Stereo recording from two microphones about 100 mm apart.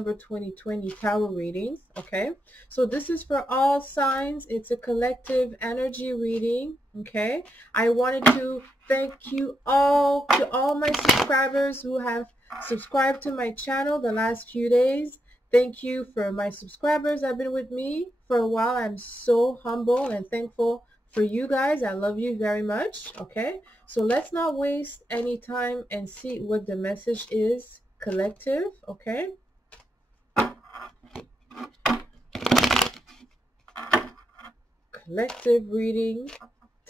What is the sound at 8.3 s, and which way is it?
Speech, 15° left (ahead or behind).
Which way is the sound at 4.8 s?
5° left (ahead or behind).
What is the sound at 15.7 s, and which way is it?
Speech, 15° left (ahead or behind).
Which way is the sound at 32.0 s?
5° left (ahead or behind).